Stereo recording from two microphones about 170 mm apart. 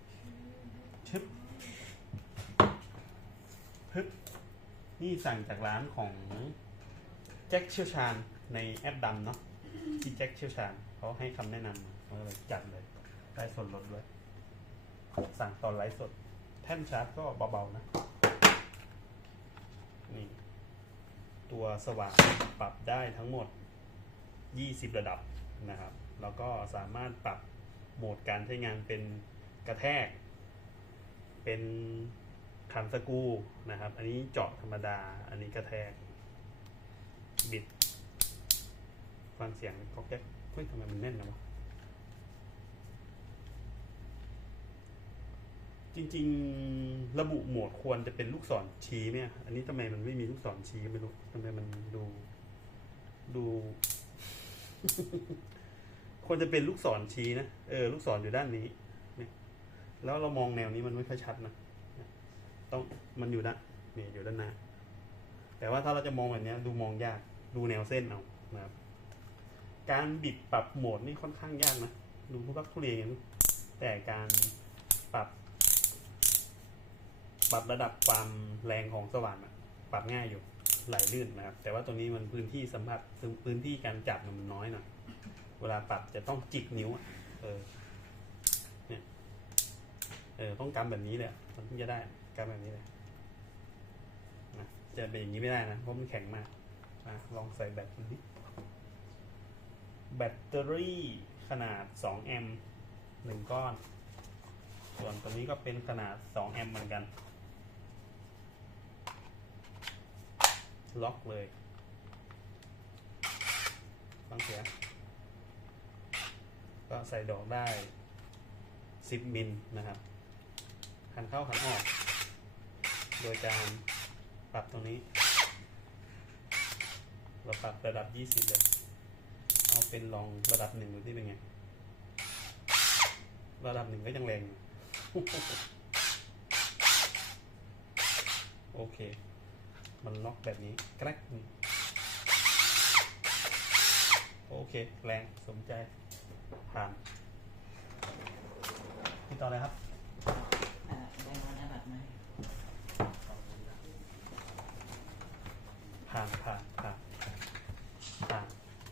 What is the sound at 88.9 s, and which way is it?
Speech, 10° left (ahead or behind).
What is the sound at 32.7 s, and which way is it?
Speech, 15° left (ahead or behind).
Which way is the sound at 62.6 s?
20° left (ahead or behind).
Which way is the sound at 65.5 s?
20° left (ahead or behind).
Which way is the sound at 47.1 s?
20° left (ahead or behind).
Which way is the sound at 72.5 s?
15° left (ahead or behind).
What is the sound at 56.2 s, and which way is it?
Speech, 15° left (ahead or behind).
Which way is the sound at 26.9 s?
10° left (ahead or behind).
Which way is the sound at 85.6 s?
15° left (ahead or behind).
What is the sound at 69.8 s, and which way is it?
Speech, 15° left (ahead or behind).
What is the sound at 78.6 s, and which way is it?
Speech, 15° left (ahead or behind).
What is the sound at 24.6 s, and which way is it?
Speech, 15° left (ahead or behind).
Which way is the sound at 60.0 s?
15° left (ahead or behind).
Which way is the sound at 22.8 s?
15° left (ahead or behind).